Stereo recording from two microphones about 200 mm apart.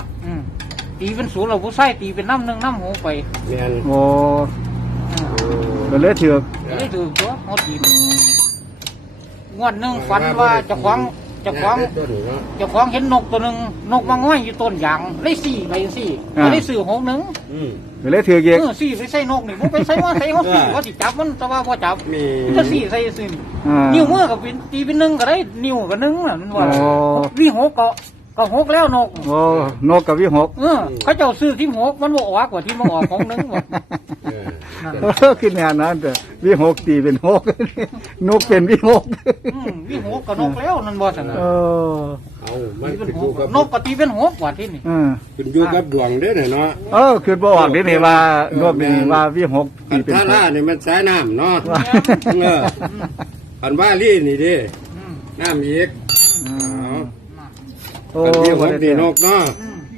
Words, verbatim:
อืมตีเป็นศูนย์เราผู้ใส่ตีเป็นน้ำหนึ่งน้ำหูไปเมียนโอ้ก็เลยถือเลยถือตัวเขาตีงวดหนึ่งฝันว่าจะคว้างจะคว้างจะคว้างเห็นนกตัวหนึ่งนกมาง่อยอยู่ต้นยางเลยสี่ไปสี่ก็เลยสื่อหกหนึ่งก็เลยถือเกี่ยสี่ไปใส่นกนี่มันไปใส่ว่าใส่เขาสี่ว่าสิจับมันแต่ว่าพอจับจะสี่ใส่สี่นิ้วมือกับตีเป็นหนึ่งก็ได้นิ้วกับหนึ่งน่ะมันว่าวิหกก็ก็หกแล้วนกโอ้นกกับวิหกเออเขาเจ้าซื้อที่หกมันบอกว่ากว่าที่มันออกของหนึ่งหมดขึ้นงานนั้นแต่วิหกตีเป็นหกนกเป็นวิหกวิหกกับนกแล้วนั่นบ่สันนะเออเอามันนกก็ตีเป็นหกกว่าที่นี่ขึ้นอยู่กับดวงเด้อเนาะเออขึ้นบ่ออกนี่ว่านกนี่ว่าวิหกตีเป็นท่าล่านี่มันสายน้ำเนาะเอออันว่าลี่นี่ดิน้ำอีกโอ้วันนี้นกเนาะ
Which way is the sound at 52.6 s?
5° right (ahead or behind).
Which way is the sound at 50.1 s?
45° right (ahead or behind).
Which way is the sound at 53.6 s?
45° right (ahead or behind).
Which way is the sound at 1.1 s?
5° left (ahead or behind).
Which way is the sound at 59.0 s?
45° right (ahead or behind).